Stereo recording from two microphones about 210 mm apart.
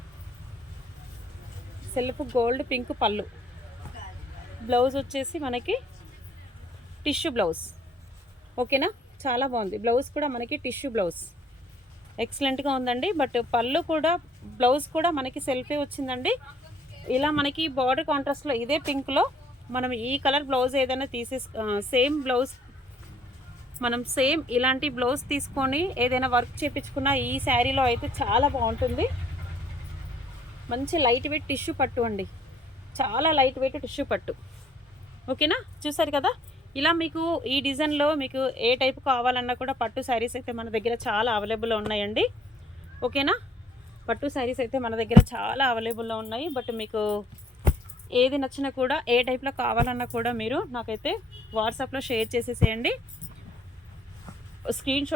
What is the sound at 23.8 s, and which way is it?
A woman's voice, 5° right (ahead or behind).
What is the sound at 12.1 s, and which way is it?
A woman's voice, 5° right (ahead or behind).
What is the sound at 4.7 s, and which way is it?
Speech, 5° right (ahead or behind).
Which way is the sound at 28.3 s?
20° right (ahead or behind).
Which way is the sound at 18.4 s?
10° right (ahead or behind).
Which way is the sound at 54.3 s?
15° left (ahead or behind).